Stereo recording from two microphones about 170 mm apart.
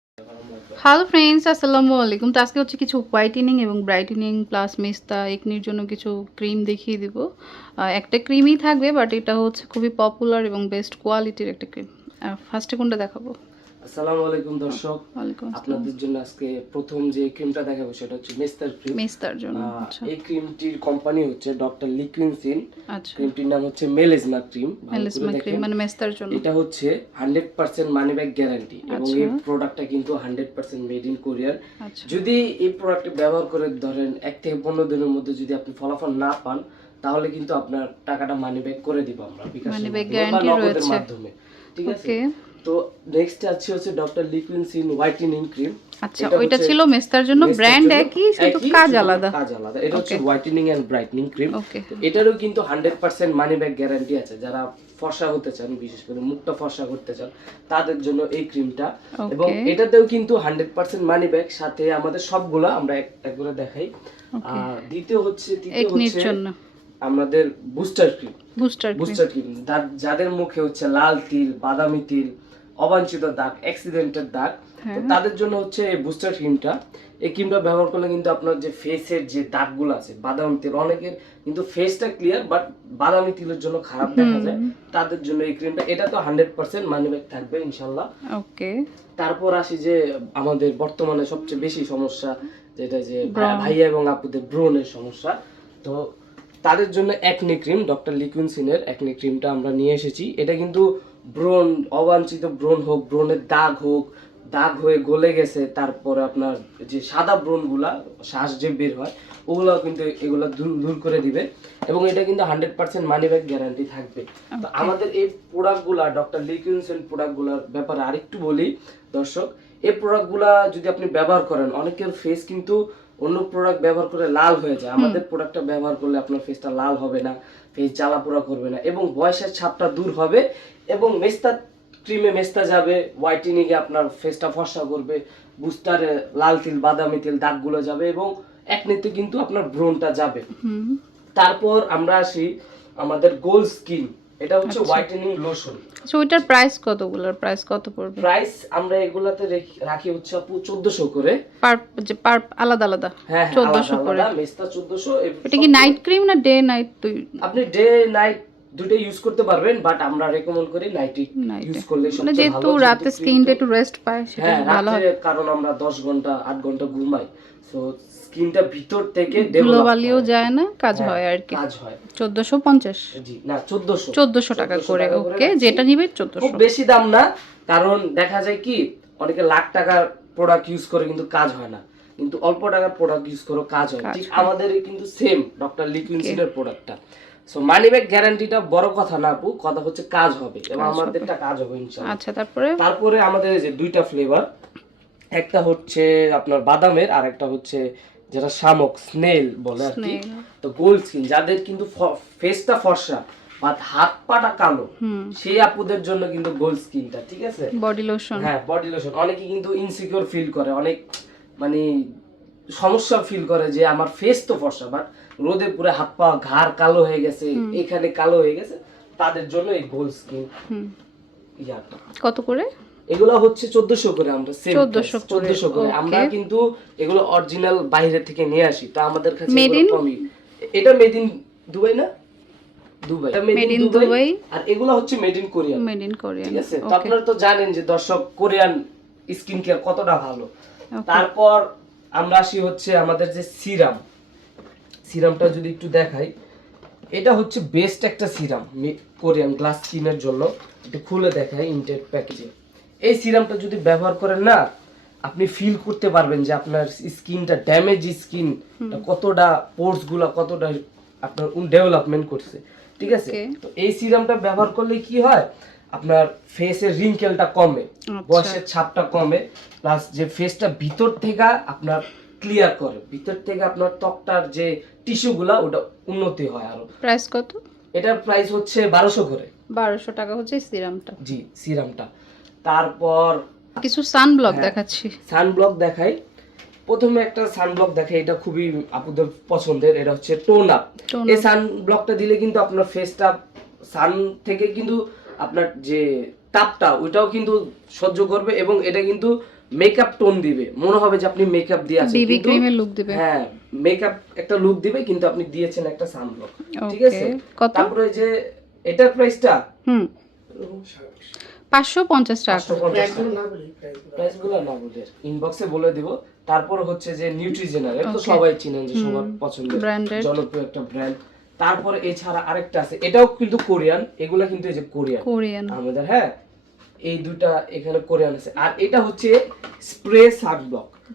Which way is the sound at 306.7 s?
5° left (ahead or behind).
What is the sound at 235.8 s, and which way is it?
Speech, 5° right (ahead or behind).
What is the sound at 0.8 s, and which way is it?
Speech, centre (ahead or behind).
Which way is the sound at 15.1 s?
5° left (ahead or behind).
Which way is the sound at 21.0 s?
35° right (ahead or behind).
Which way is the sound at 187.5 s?
10° right (ahead or behind).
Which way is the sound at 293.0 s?
15° right (ahead or behind).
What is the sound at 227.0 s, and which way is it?
Speech, 35° right (ahead or behind).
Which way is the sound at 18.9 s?
Centre (ahead or behind).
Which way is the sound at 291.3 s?
65° right (ahead or behind).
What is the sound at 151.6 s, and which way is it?
Speech, 5° right (ahead or behind).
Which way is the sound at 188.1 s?
25° right (ahead or behind).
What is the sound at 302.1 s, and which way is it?
Speech, 15° left (ahead or behind).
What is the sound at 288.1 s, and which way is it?
Speech, 55° right (ahead or behind).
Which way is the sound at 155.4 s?
10° right (ahead or behind).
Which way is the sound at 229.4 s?
10° left (ahead or behind).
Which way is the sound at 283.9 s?
5° left (ahead or behind).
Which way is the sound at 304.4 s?
15° right (ahead or behind).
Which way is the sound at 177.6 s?
15° right (ahead or behind).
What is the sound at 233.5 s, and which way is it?
Speech, 5° left (ahead or behind).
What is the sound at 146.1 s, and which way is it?
Speech, 5° right (ahead or behind).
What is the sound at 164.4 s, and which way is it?
Speech, 30° right (ahead or behind).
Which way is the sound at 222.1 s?
Centre (ahead or behind).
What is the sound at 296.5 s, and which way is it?
A man's voice, 10° right (ahead or behind).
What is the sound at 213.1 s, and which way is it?
Speech, 20° right (ahead or behind).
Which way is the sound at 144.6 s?
5° right (ahead or behind).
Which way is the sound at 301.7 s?
20° right (ahead or behind).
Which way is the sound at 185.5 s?
25° right (ahead or behind).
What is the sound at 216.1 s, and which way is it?
Speech, 20° right (ahead or behind).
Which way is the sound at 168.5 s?
15° right (ahead or behind).